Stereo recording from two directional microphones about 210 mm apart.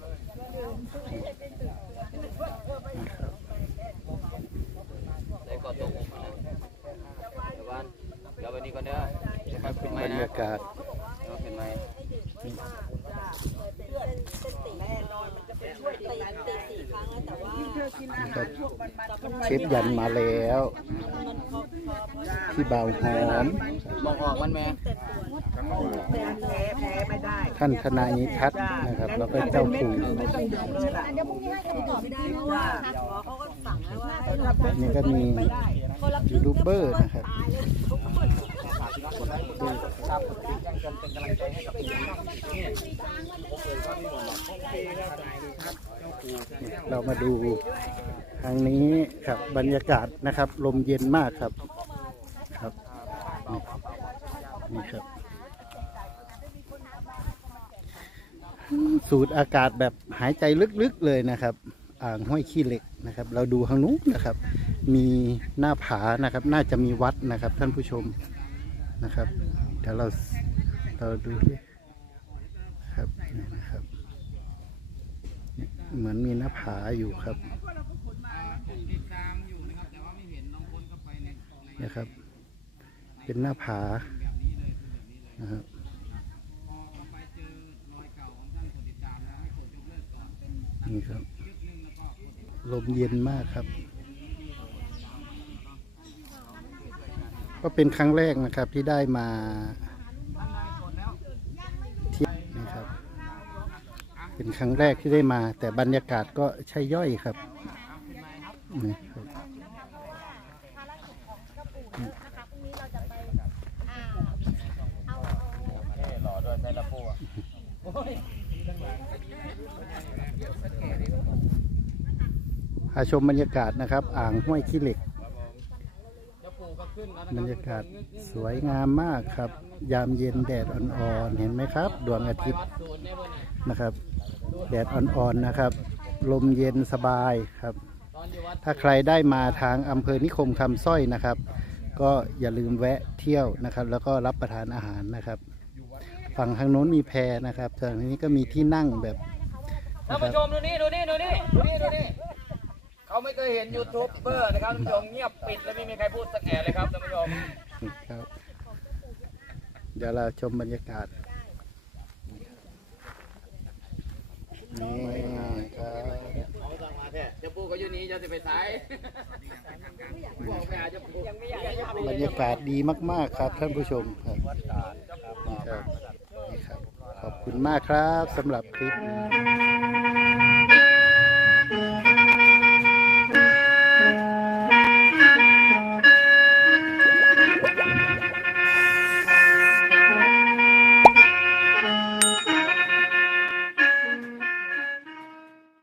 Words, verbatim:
ได้ก่อนตรงผมนะเดี๋ยววันเดี๋ยววันนี้ก่อนเด้อจะไปเป็นไม้นะบรรยากาศเป็นไม้เชฟยันมาแล้วพี่บ่าวหอมบอกออกมันแม่ท่านธนานิทัศน์นะครับแล้วก็เจ้าปู่นี่ก็มียูทูบเบอร์นะครับเรามาดูทางนี้ครับบรรยากาศนะครับลมเย็นมากครับครับนี่ครับสูดอากาศแบบหายใจลึกๆเลยนะครับอ่างห้วยขี้เหล็กนะครับเราดูทางนู้นนะครับมีหน้าผานะครับน่าจะมีวัดนะครับท่านผู้ชมนะครับเดี๋ยวเราเราดูดิครับนี่นะครับเหมือนมีหน้าผาอยู่ครับนะครับเป็นหน้าผานะครับนี่ครับลมเย็นมากครับก็เป็นครั้งแรกนะครับที่ได้มาที่นี่ครับเป็นครั้งแรกที่ได้มาแต่บรรยากาศก็ใช่ย่อยครับนี่ครับพาชมบรรยากาศนะครับอ่างห้วยขี้เหล็กบรรยากาศสวยงามมากครับยามเย็นแดดอ่อนๆเห็นไหมครับดวงอาทิตย์นะครับแดดอ่อนๆนะครับลมเย็นสบายครับถ้าใครได้มาทางอำเภอนิคมคำสร้อยนะครับก็อย่าลืมแวะเที่ยวนะครับแล้วก็รับประทานอาหารนะครับฝั่งทางโน้นมีแพนะครับทางนี้ก็มีที่นั่งแบบท่านผู้ชมดูนี่ดูนี่ดูนี่ดูนี่ดูนี่เขาไม่เคยเห็นยูทูบเบอร์นะครับท่านผู้ชมเงียบปิดแล้วไม่มีใครพูดสักแอะเลยครับท่านผู้ชมครับเดี๋ยวเราชมบรรยากาศนี่ครับจะปูก็อยู่นี้จะไปสายบรรยากาศดีมากๆครับท่านผู้ชมครับนี่ครับขอบคุณมากครับสำหรับคลิป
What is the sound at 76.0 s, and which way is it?
Speech, 5° left (ahead or behind).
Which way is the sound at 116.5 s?
15° left (ahead or behind).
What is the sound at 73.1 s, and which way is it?
Speech, 50° left (ahead or behind).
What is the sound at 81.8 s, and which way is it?
Speech, 5° left (ahead or behind).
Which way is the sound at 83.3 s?
5° left (ahead or behind).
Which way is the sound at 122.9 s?
5° right (ahead or behind).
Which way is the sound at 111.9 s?
10° right (ahead or behind).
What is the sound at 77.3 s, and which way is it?
Vehicle, 45° left (ahead or behind).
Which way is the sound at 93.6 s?
35° left (ahead or behind).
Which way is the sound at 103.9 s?
Centre (ahead or behind).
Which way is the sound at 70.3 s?
55° left (ahead or behind).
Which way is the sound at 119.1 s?
50° left (ahead or behind).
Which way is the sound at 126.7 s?
20° left (ahead or behind).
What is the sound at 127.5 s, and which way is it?
Speech, 10° right (ahead or behind).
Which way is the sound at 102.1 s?
Centre (ahead or behind).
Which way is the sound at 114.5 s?
15° right (ahead or behind).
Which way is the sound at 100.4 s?
10° left (ahead or behind).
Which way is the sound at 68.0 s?
45° left (ahead or behind).